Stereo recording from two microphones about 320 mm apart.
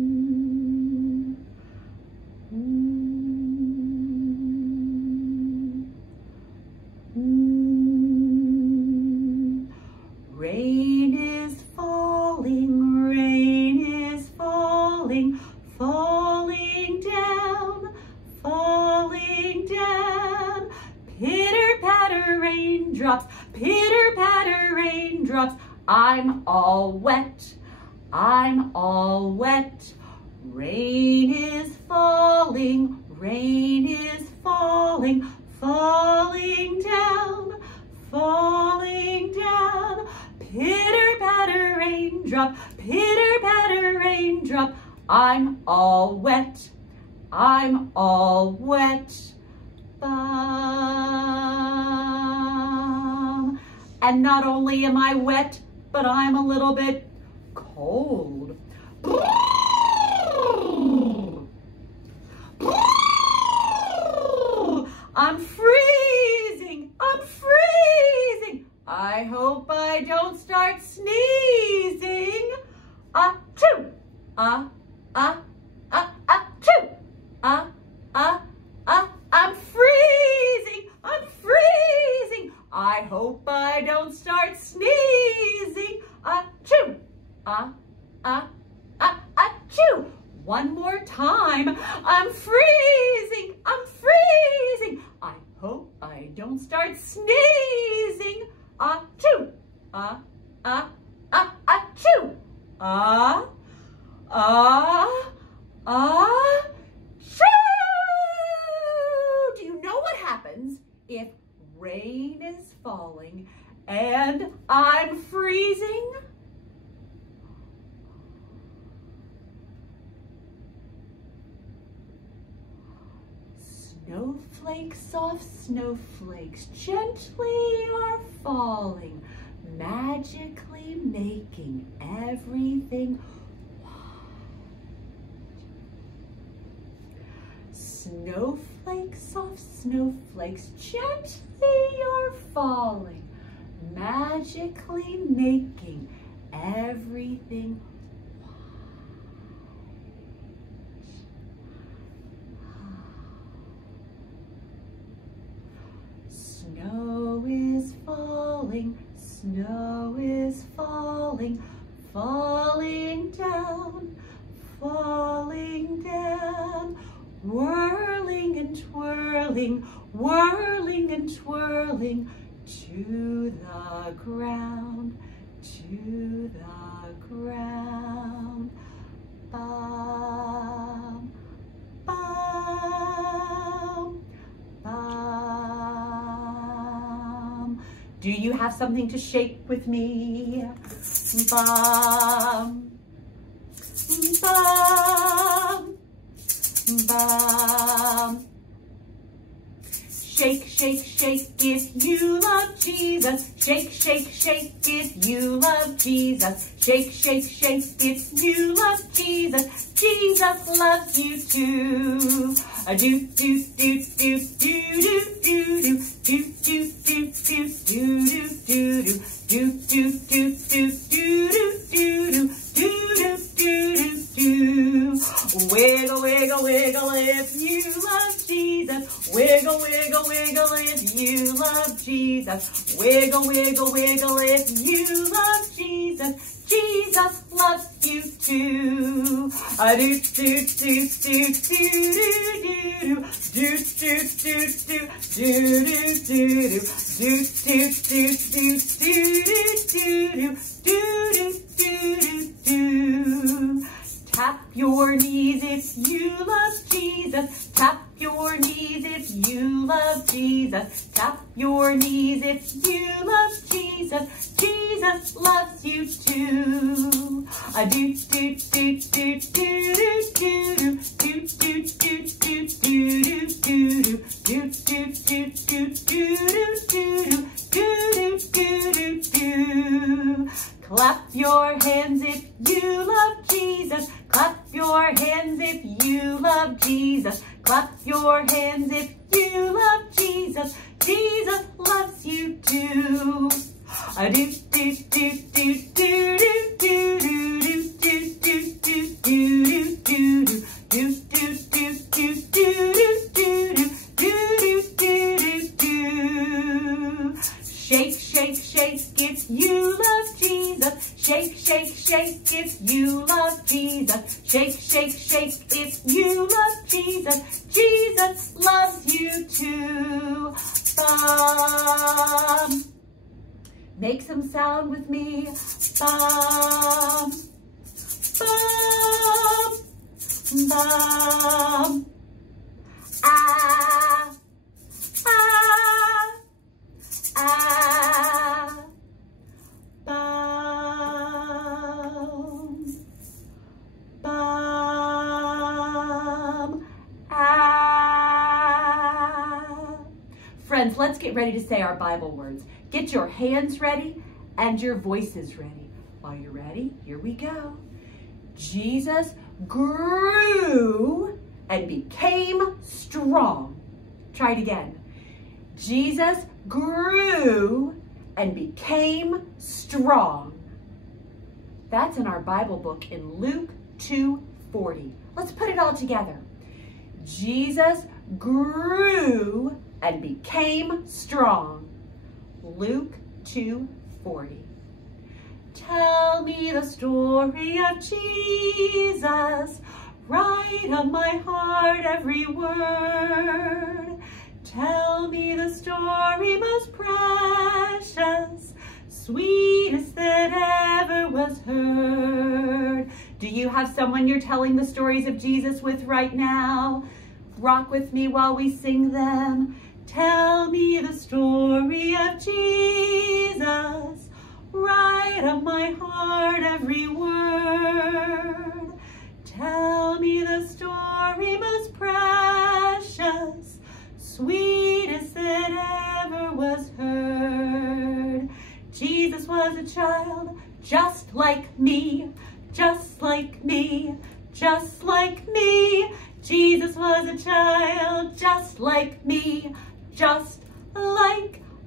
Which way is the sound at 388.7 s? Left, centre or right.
Centre.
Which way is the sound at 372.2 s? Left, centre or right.
Centre.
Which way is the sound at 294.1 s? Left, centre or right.
Centre.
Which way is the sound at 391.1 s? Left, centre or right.
Centre.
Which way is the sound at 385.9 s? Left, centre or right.
Centre.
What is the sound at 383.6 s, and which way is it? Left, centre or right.
Male singing, centre.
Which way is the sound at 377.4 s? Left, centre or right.
Centre.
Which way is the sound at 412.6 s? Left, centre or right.
Centre.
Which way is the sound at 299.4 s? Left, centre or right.
Centre.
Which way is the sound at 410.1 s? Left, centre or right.
Centre.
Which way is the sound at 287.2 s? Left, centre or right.
Centre.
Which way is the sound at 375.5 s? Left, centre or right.
Centre.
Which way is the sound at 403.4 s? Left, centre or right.
Centre.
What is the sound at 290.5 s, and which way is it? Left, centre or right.
Hands, centre.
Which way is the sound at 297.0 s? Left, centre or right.
Centre.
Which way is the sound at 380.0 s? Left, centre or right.
Centre.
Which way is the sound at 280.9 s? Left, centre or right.
Centre.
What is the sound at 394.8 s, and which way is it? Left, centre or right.
Male singing, centre.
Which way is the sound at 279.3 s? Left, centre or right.
Centre.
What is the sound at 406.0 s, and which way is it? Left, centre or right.
Female singing, centre.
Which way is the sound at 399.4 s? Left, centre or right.
Centre.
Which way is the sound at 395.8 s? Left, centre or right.
Centre.